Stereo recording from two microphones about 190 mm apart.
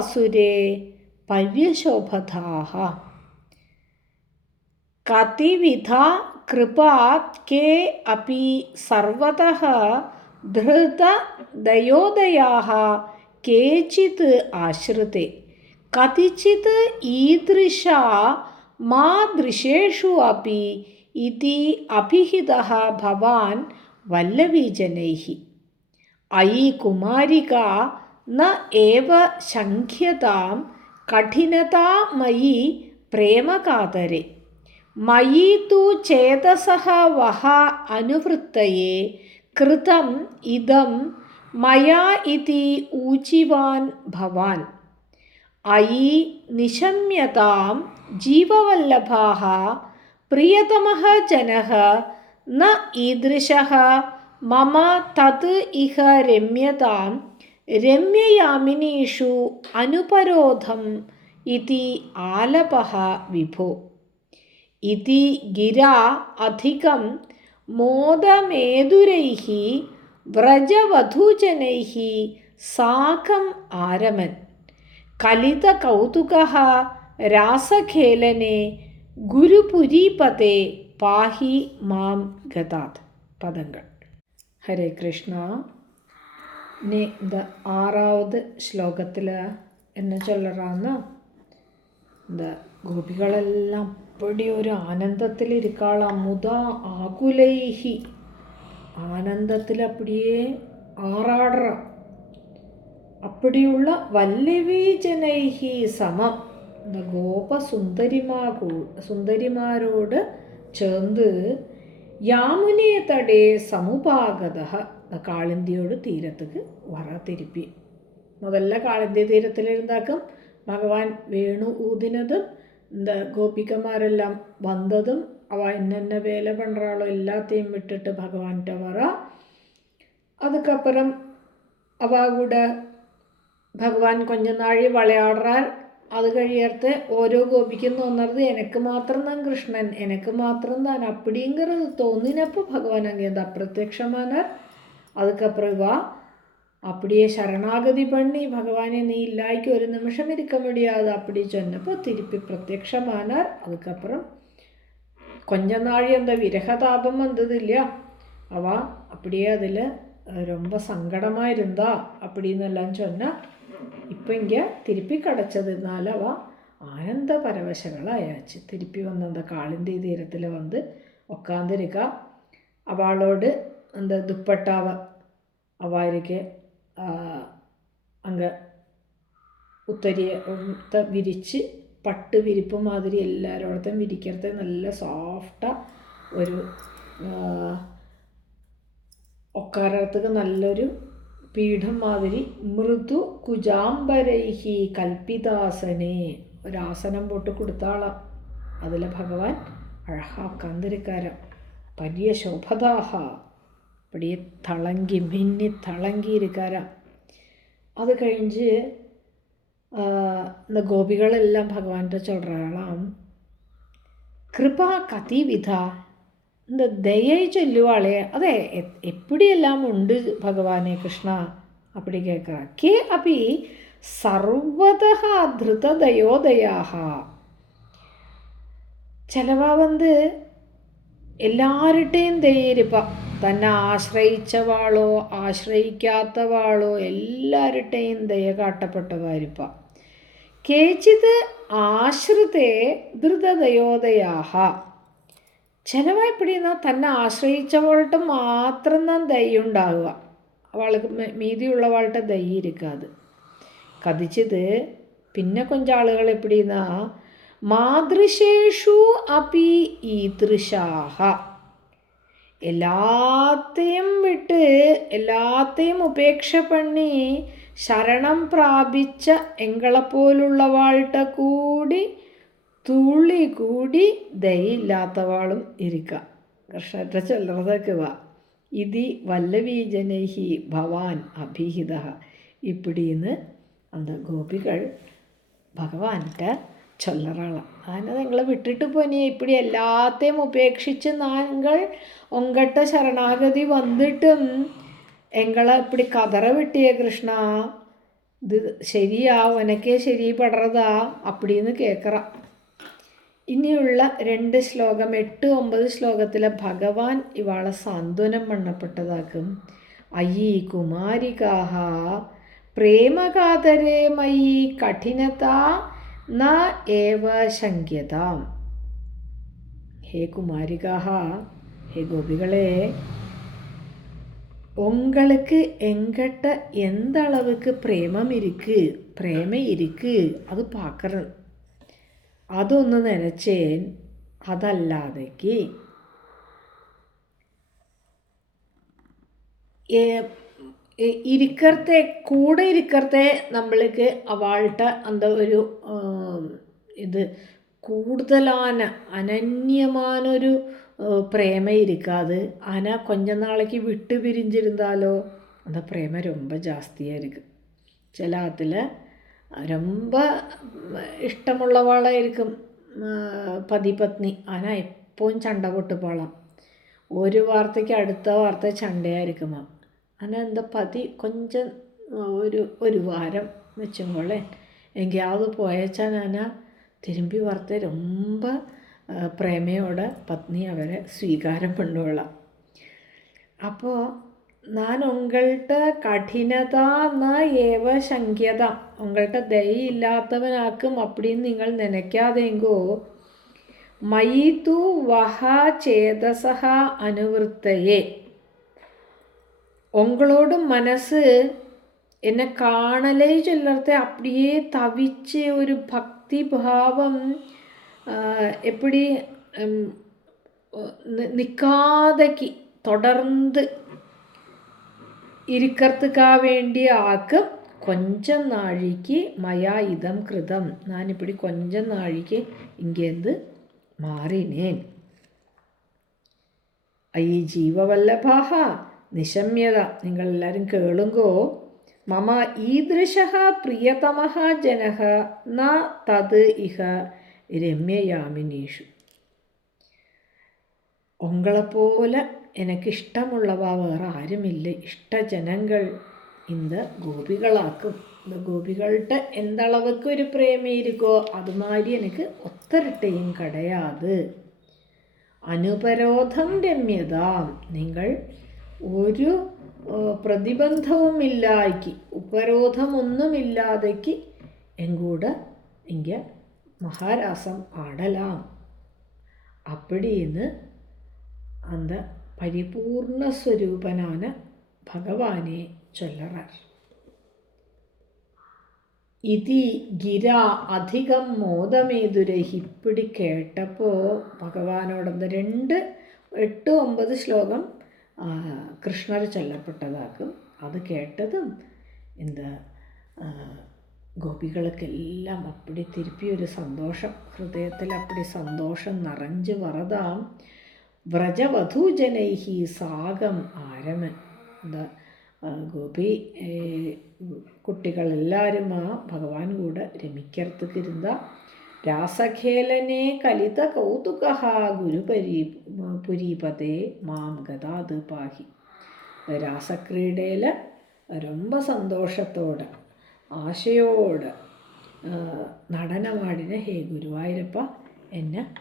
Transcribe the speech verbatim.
സുരേ പര്യശോഭതാഃ കതിവിധാ കൃപാത് കേ അപി സർവതഃ ധൃത ദയോദയാഃ കേചിത് ആശ്രിതേ കതിചിത് ഈദൃശാ മാ ദൃശേഷു അപി ഇതി അഭിഹിതഃ ഭവാൻ വല്ലവീജനൈഃ അയി കുമാരിക ന ഏവ ശങ്ക്യതാം കഠിനതാ മയി പ്രേമകാതരെ മയി തു ചേതസഃ വഹ അനുവൃത്തയേ കൃതം ഇദം മയാ ഇതി ഊചിവാൻ ഭവാൻ അയി നിശമ്യതാം ജീവവല്ലഭാഃ പ്രിയതമഃ ജനഃ ന ഈദൃശഃ മമ തത് ഇഹ രമ്യതാം രമ്യയാമിനീഷു അനുപരോധം ഇതി ആലപഃ വിഭോ ഇതി ഗിരാ അധികം മോദമേതുരൈഃ വ്രജവധൂജനൈഃ സാകം ആരമൻ കലിതകൗതുകഃ രാസഖേലനെ ഗുരുപുരീപതേ പാഹി മാം ഗതാത്. പദങ്ങൾ. ഹരേ കൃഷ്ണ. ഇനി ഇത് ആറാവത് ശ്ലോകത്തിൽ എന്നെ ചൊല്ലറാന്ന് இந்த ഗോപികളെല്ലാം அப்படி ഒരു ആനന്ദത്തിൽ ഇരിക്കാളാം. മുതാ ആകുലൈഹി ആനന്ദത്തിൽ அப்படியே ആറാടുற அப்படியுள்ள വല്ലവീ ജനൈഹി സമം இந்த கோப சுந்தரிமா சுந்தரிமாரோடு ചേർന്ന് യാമുനേ തടേ സമുപാഗത കാളിന്തിയോട് തീരത്തേക്ക് വറ തിരുപ്പി. முதல்ல കാളിന്തി തീരത്തിലിരുന്നാക്കും ഭഗവാൻ വേണു ഊതിനതും இந்த கோபிகமாரெல்லாம் வந்ததும் அவள் என்னென்ன வேலை பண்ணுறாளோ எல்லாத்தையும் விட்டுட்டு பகவான்கிட்ட வரா. அதுக்கப்புறம் அவள் கூட பகவான் கொஞ்ச நாள் விளையாடுறார். അത് കഴിയർത്ത് ഓരോ ഗോപിക്കും തോന്നുന്നത് എനിക്ക് മാത്രം താൻ കൃഷ്ണൻ, എനിക്ക് മാത്രം താൻ അപ്പിടിങ്கிறது തോന്നിനപ്പോൾ ഭഗവാൻ അങ്ങേത് അപ്രത്യക്ഷമാനാർ. அதுக்கப்புறம் வா அப்படியே சரணாகதி பண்ணி பகவானே நீ இல்லாய்க்கு ஒரு நிமிஷம் இருக்க முடியாது அப்படி சொன்னப்போ திருப்பி பிரத்யக்ஷமானார். அதுக்கப்புறம் கொஞ்ச நாள் அந்த விரகதாபம் வந்தது இல்லையா, அவ அப்படியே அதில் ரொம்ப சங்கடமாக இருந்தா அப்படின்னு எல்லாம் சொன்னால் இப்போ இங்கே திருப்பி கிடச்சதுனால அவ ஆனந்த பரவசங்களாயாச்சு. திருப்பி வந்து அந்த காளிந்தி தீரத்தில் வந்து உட்காந்துருக்கா. அவளோடு அந்த துப்பட்டாவை அவருக்கு அங்கே ഉത്തരിയെ വിരിച്ച് പട്ട് വിരിപ്പ് മാതിരി എല്ലാവരോടത്തും വിരിക്കരുത്. നല്ല സോഫ്റ്റാ ഒരു ഒക്കാരത്തേക്ക് നല്ലൊരു പീഠം മാതിരി മൃദു കുജാംബരൈഹി കൽപ്പിതാസനെ ഒരാസനം പോട്ട് കൊടുത്താളാം. അതിൽ ഭഗവാൻ അഴഹാക്കാന്തിരിക്കാരം പര്യശോഭതാഹ அப்படியே தளங்கி மின்னி தளங்கி இருக்காராம். அது கழிஞ்சு இந்த கோபிகளெல்லாம் பகவான்கிட்ட சொல்கிறாளாம், கிருபா கதிவிதா இந்த தயை சொல்லுவாளே அதே எப்படியெல்லாம் உண்டு பகவானே கிருஷ்ணா அப்படி கேட்குறா. கே அப்படி சர்வதா திருத தயோதயாக ചിലവാ வந்து എല്ലാവരുടെയും ദയയിരിപ്പാ. തന്നെ ആശ്രയിച്ചവാളോ ആശ്രയിക്കാത്തവാളോ എല്ലാവരുടെയും ദയ കാട്ടപ്പെട്ടവായിരിപ്പ. കേച്ചിത് ആശ്രിതേ ധൃതദയോദയാഹ ചിലവ എപ്പിടിയെന്നാൽ തന്നെ ആശ്രയിച്ചവളുടെ മാത്രം താൻ ദയ ഉണ്ടാവുക, അവൾക്ക് മീതിയുള്ളവാളുടെ ദയ ഇരിക്കാതെ. കതിച്ചത് പിന്നെ കൊഞ്ചം ആളുകൾ എപ്പിടിയെന്നാ മാതൃശേഷു അപി ഈദൃശാഹ എല്ലാത്തെയും വിട്ട് എല്ലാത്തെയും ഉപേക്ഷ പണി ശരണം പ്രാപിച്ച എങ്ങളെപ്പോലുള്ളവാളുടെ കൂടി തുള്ളി കൂടി ദയയില്ലാത്തവാളും ഇരിക്ക. കൃഷ്ണൻ്റെ ചൊല്ലറതക്കുക ഇതി വല്ലവീജനൈഹി ഭവാൻ അഭിഹിത. ഇപ്പിടിന്ന് அந்த ഗോപികൾ ഭഗവാന്റെ ചൊല്ലറാളാം. അങ്ങനെ നിങ്ങളെ വിട്ടിട്ട് പോനി ഇപ്പിടി എല്ലാത്തെയും ഉപേക്ഷിച്ച് നാങ്ങൾ ഒങ്കട്ട ശരണാഗതി വന്നിട്ടും എങ്ങളെ ഇപ്പിടി കതറ വിട്ടിയ കൃഷ്ണ, ഇത് ശരിയാ, ഉനക്കേ ശരി പടറതാ അപ്പിടിന്ന് കേൾക്കറ. ഇനിയുള്ള രണ്ട് ശ്ലോകം എട്ട് ഒമ്പത് ശ്ലോകത്തിലെ ഭഗവാൻ ഇവാളെ സാന്ത്വനം മണ്ണപ്പെട്ടതാക്കും. അയ്യി കുമാരികാഹ പ്രേമകാതരേ മയി കഠിനത ന ഏവ ശങ്ക്യതാം. ഹേ കുമാരികാഹ, ഹേ ഗോപികളെ, உங்களுக்கு எங்கிட்ட எந்த அளவுக்கு பிரேமம் இருக்கு பிரேமை இருக்கு அது பார்க்குறேன். അതൊന്ന് നനച്ചേൻ. അതല്ലാതേക്ക് ഇരിക്കത്തെ കൂടെ ഇരിക്കത്തെ നമ്മൾക്ക് അവളുടെ എന്താ ഒരു ഇത് കൂടുതലാന അനന്യമാനൊരു പ്രേമ ഇരിക്കാതെ ആന കൊഞ്ച നാളേക്ക് വിട്ടു പിരിஞ்சிருந்தாலோ அந்த പ്രേമ ரொம்ப ஜாஸ்தியாக இருக்கு. ചില അതിൽ ரொம்ப ഇഷ്ടമുള്ളവാളായിരിക്കും പതി പത്നി, ആന എപ്പോഴും ചണ്ട പൊട്ടുപോളാം. ഒരു വാർത്തയ്ക്ക് അടുത്ത വാർത്ത ചണ്ടയായിരിക്കും. ആന എന്താ പതി കൊഞ്ചം ഒരു ഒരു വാരം വെച്ചുമ്പോളേ എങ്കിയാவது പോയച്ചാൽ ആന തിരുമ്പി വാർത്ത ரொம்ப പ്രേമയോടെ പത്നി അവരെ സ്വീകാരം പണ്ടുകൊള്ളാം. അപ്പോൾ ഞാൻ ഉങ്ങളുടെ കഠിനത ന ഏവ ശങ്ക്യത, ഉങ്ങളുടെ ദയയില്ലാത്തവനാക്കും അപ്പടിന്ന് നിങ്ങൾ നനയ്ക്കാതെങ്കോ മയിതു വഹ ചേതസഹ അനുവൃത്തയെ, ഉങ്ങളോട് മനസ്സ് എന്നെ കാണലേ ചൊല്ലത്തെ അപ്പടിയേ തവിച്ച് ഒരു ഭക്തിഭാവം എപ്പടി നിൽക്കാതേക്ക് തുടർന്ന് ഇരിക്കർത്തുക്കാ വേണ്ടി ആക്കും കൊഞ്ചം നാഴിക്ക് മയാ ഇതം കൃതം, ഞാനിപ്പിടി കൊഞ്ചം നാഴിക്ക് ഇങ്ങേന്ത് മാറിനേൻ. ഈ ജീവവല്ലഭാഹ നിശമ്യത, നിങ്ങളെല്ലാവരും കേളുങ്കോ മമ ഈദൃശഃ പ്രിയതമഃ ജനഃ ന തത് ഇഹ രമ്യയാമിനീഷു. ഉങ്ങളെപ്പോലെ എനിക്കിഷ്ടമുള്ളവ വേറെ ആരുമില്ല. ഇഷ്ടജനങ്ങൾ இந்த ഗോപികളാക്കും. இந்த ഗോപികളുടെ എന്തളവക്ക് ഒരു പ്രേമയിരിക്കോ അതുമാതിരി എനിക്ക് ഒത്തരട്ടയും കടയാത്. അനുപരോധം രമ്യതാം, നിങ്ങൾ ഒരു പ്രതിബന്ധവും ഇല്ലായ്ക്ക്, ഉപരോധമൊന്നുമില്ലാതേക്ക് എങ്കൂടെ ഇങ്ങ മഹാരാസം ആടലാം. അപ്പടിന്ന് அந்த പരിപൂർണ സ്വരൂപനാன ഭഗവാനെ ചൊല്ലറാർ. ഇതി ഗിര അധികം മോദമേതുരൈ. ഇപ്പിടി കേട്ടപ്പോൾ ഭഗവാനോടൊന്ന് രണ്ട് എട്ട് ഒമ്പത് ശ്ലോകം കൃഷ്ണർ ചൊല്ലപ്പെട്ടതാക്കും. അത് കേട്ടതും എന്താ ഗോപികൾക്കെല്ലാം അപ്പടി തിരുപ്പി ഒരു സന്തോഷം, ഹൃദയത്തിൽ അപ്പടി സന്തോഷം നിറഞ്ഞു വറതാം. വ്രജവധൂജനൈഹി സാഗം ആരമൻ. എന്താ ഗോപി കുട്ടികളെല്ലാവരും ആ ഭഗവാൻ കൂടെ രമിക്കർത്തുക്ക് ഇരുന്ന രാസഖേലനെ കലിത കൗതുക ഗുരുപരി പുരീപതേ മാം ഗതാത് പാഹി. രാസക്രീഡയിൽ ரொம்ப സന്തോഷത്തോടെ ആശയോടെ നടനമാടിന ഹേ ഗുരുവായൂരപ്പ എന്നെ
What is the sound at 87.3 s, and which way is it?
A woman's voice, 50° right (ahead or behind).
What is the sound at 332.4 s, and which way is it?
Speech, 55° right (ahead or behind).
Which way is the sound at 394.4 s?
50° right (ahead or behind).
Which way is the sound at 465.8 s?
50° right (ahead or behind).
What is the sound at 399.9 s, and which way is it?
A woman's voice, 55° right (ahead or behind).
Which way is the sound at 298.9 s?
50° right (ahead or behind).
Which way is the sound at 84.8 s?
45° right (ahead or behind).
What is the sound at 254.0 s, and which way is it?
Speech, 45° right (ahead or behind).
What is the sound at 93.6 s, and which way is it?
A woman's voice, 40° right (ahead or behind).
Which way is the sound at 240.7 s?
45° right (ahead or behind).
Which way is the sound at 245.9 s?
45° right (ahead or behind).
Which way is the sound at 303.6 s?
50° right (ahead or behind).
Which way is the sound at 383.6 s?
55° right (ahead or behind).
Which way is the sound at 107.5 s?
50° right (ahead or behind).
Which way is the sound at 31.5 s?
45° right (ahead or behind).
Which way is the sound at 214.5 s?
50° right (ahead or behind).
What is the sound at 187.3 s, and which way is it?
A woman's voice, 50° right (ahead or behind).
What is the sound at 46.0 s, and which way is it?
A woman's voice, 45° right (ahead or behind).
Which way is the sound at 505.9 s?
55° right (ahead or behind).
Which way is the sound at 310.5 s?
50° right (ahead or behind).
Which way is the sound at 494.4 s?
55° right (ahead or behind).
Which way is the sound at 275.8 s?
45° right (ahead or behind).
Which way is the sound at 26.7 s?
45° right (ahead or behind).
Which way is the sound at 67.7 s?
45° right (ahead or behind).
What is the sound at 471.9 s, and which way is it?
A woman's voice, 55° right (ahead or behind).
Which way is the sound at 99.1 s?
50° right (ahead or behind).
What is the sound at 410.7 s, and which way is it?
A woman's voice, 50° right (ahead or behind).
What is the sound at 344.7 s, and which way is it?
A woman's voice, 45° right (ahead or behind).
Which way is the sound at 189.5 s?
50° right (ahead or behind).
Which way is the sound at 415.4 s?
55° right (ahead or behind).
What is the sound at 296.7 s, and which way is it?
Speech, 10° right (ahead or behind).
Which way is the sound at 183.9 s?
50° right (ahead or behind).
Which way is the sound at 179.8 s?
50° right (ahead or behind).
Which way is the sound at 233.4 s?
45° right (ahead or behind).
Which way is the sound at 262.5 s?
45° right (ahead or behind).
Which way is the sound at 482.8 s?
55° right (ahead or behind).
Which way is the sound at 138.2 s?
50° right (ahead or behind).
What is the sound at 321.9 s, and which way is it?
Speech, 45° right (ahead or behind).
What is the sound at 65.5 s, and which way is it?
A woman's voice, 45° right (ahead or behind).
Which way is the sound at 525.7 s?
55° right (ahead or behind).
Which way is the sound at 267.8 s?
45° right (ahead or behind).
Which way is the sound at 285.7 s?
45° right (ahead or behind).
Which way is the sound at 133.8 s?
55° right (ahead or behind).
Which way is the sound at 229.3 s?
40° right (ahead or behind).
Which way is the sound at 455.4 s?
50° right (ahead or behind).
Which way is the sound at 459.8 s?
55° right (ahead or behind).